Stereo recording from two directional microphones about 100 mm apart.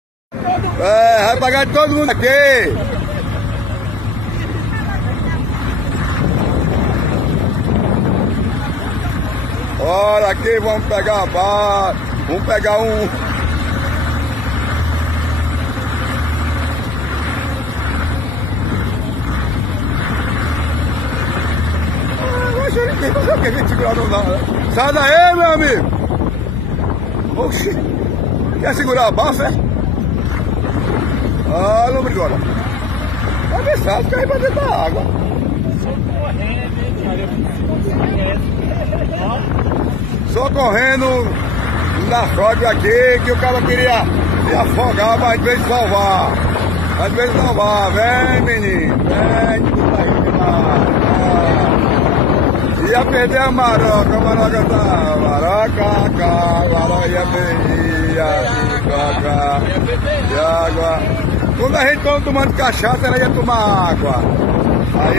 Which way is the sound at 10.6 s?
35° right (ahead or behind).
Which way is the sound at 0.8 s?
Centre (ahead or behind).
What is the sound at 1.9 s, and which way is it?
Speech, 35° right (ahead or behind).